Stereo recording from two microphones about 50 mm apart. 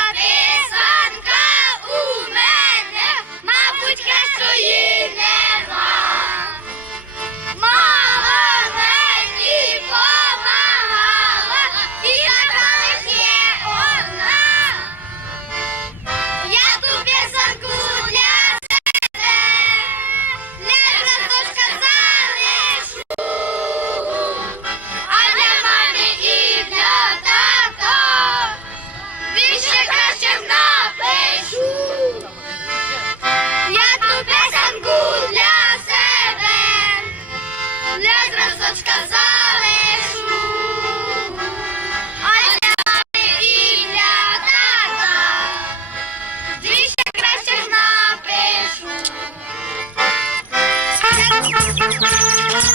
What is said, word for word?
Писанка у мене, мабуть, кращої нема. Мама мені помагала, і така є одна. Я ту писанку для себе, для браточка залишу, а для мами і для тата більше краще напишу. Я ту писанку для себе, для браточка залишу, а для мами і для тата більше краще напишу.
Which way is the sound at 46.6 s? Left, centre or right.
Right.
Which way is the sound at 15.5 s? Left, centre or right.
Right.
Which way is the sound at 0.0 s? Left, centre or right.
Right.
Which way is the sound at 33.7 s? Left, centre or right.
Right.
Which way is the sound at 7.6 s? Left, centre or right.
Right.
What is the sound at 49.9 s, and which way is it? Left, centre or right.
Music, right.